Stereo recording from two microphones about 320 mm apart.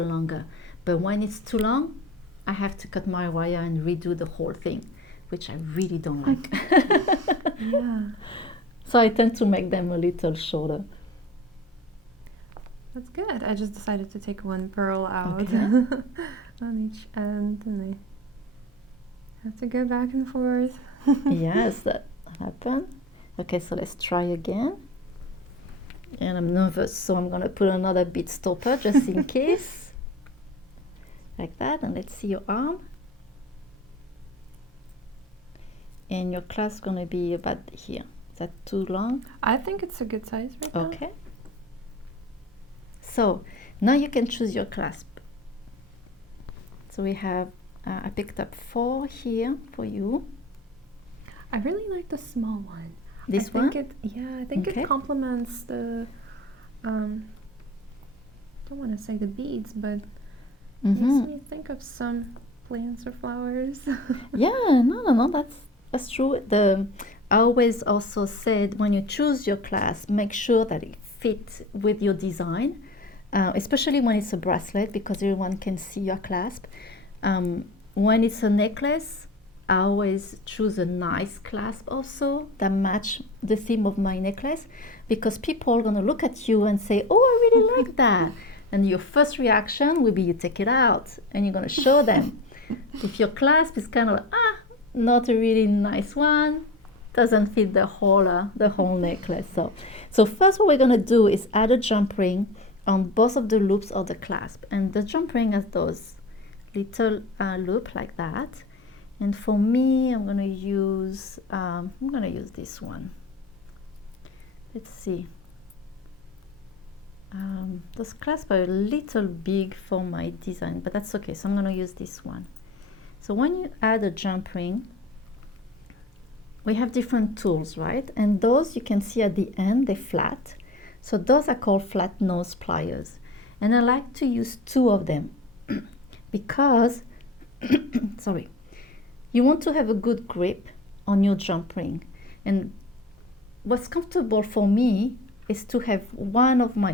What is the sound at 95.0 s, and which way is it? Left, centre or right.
Speech, left.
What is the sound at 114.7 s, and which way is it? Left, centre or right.
Speech, left.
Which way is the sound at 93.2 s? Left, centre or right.
Left.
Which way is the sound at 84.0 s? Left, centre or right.
Left.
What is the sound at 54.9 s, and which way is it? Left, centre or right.
Speech, right.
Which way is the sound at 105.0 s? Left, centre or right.
Left.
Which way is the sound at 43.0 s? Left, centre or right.
Left.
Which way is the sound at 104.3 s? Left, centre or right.
Left.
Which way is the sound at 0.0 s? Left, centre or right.
Left.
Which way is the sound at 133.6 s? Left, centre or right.
Left.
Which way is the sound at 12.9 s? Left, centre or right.
Right.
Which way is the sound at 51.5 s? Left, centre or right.
Right.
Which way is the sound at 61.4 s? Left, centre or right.
Right.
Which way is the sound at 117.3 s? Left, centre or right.
Left.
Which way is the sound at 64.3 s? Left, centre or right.
Centre.